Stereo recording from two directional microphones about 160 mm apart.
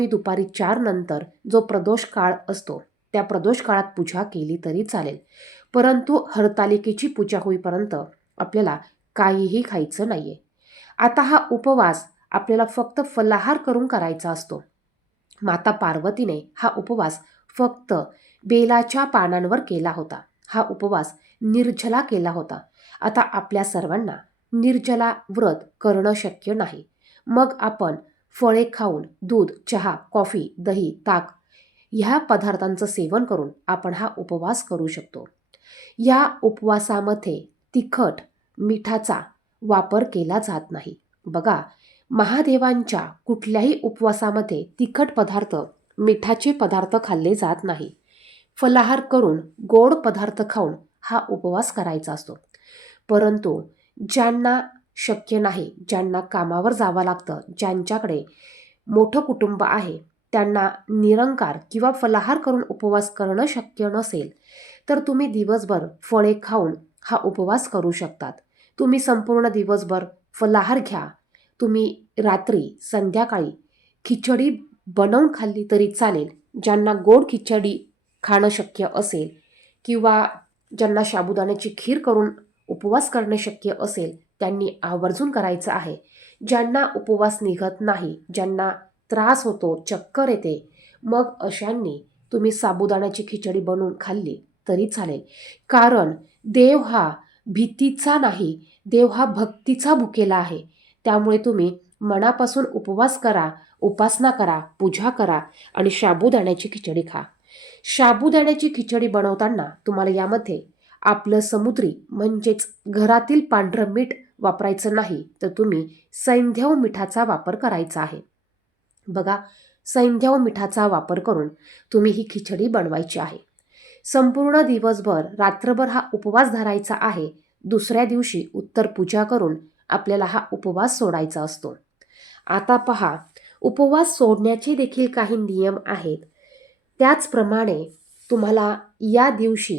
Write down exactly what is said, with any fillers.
दुपारी चार नंतर जो प्रदोष काळ असतो त्या प्रदोष काळात पूजा केली तरी चालेल, परंतु हरतालिकेची पूजा होईपर्यंत आपल्याला काहीही खायचं नाहीये. आता हा उपवास आपल्याला फक्त फलाहार करून करायचा असतो. माता पार्वतीने हा उपवास फक्त बेलाच्या पानांवर केला होता. हा उपवास निर्जला केला होता. आता आपल्या सर्वांना निर्जला व्रत करणं शक्य नाही. मग आपण फळे खाऊन, दूध, चहा, कॉफी, दही, ताक ह्या पदार्थांचं सेवन करून आपण हा उपवास करू शकतो. या उपवासामध्ये तिखट मिठाचा वापर केला जात नाही. बघा, महादेवांच्या कुठल्याही उपवासामध्ये तिखट पदार्थ, मिठाचे पदार्थ खाल्ले जात नाही. फलाहार करून गोड पदार्थ खाऊन हा उपवास करायचा असतो. परंतु ज्यांना शक्य नाही, ज्यांना कामावर जावं लागतं, ज्यांच्याकडे मोठं कुटुंब आहे, त्यांना निरंकार किंवा फलाहार करून उपवास करणं शक्य नसेल तर तुम्ही दिवसभर फळे खाऊन हा उपवास करू शकतात. तुम्ही संपूर्ण दिवसभर फलाहार घ्या. तुम्ही रात्री संध्याकाळी खिचडी बनवून खाल्ली तरी चालेल. ज्यांना गोड खिचडी खाणं शक्य असेल किंवा ज्यांना साबुदाण्याची खीर करून उपवास करणे शक्य असेल त्यांनी आवर्जून करायचं आहे. ज्यांना उपवास निघत नाही, ज्यांना त्रास होतो, चक्कर येते, मग अशांनी तुम्ही साबुदाण्याची खिचडी बनवून खाल्ली तरी चालेल. कारण देव हा भीतीचा नाही, देव हा भक्तीचा भुकेला आहे. त्यामुळे तुम्ही मनापासून उपवास करा, उपासना करा, पूजा करा आणि साबुदाण्याची खिचडी खा. साबुदाण्याची खिचडी बनवताना तुम्हाला यामध्ये आपलं समुद्री म्हणजेच घरातील पांढरं मीठ वापरायचं नाही, तर तुम्ही सैंधव मिठाचा वापर करायचा आहे. बघा, सैंधव मिठाचा वापर करून तुम्ही ही खिचडी बनवायची आहे. संपूर्ण दिवसभर रात्रभर हा उपवास धरायचा आहे. दुसऱ्या दिवशी उत्तर पूजा करून आपल्याला हा उपवास सोडायचा असतो. आता पहा, उपवास सोडण्याचे देखील काही नियम आहेत. त्याचप्रमाणे तुम्हाला या दिवशी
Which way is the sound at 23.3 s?
25° right (ahead or behind).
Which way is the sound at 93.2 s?
25° right (ahead or behind).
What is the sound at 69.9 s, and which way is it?
A woman's voice, 20° right (ahead or behind).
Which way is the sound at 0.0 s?
25° right (ahead or behind).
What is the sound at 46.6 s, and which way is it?
A woman's voice, 35° right (ahead or behind).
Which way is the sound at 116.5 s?
20° right (ahead or behind).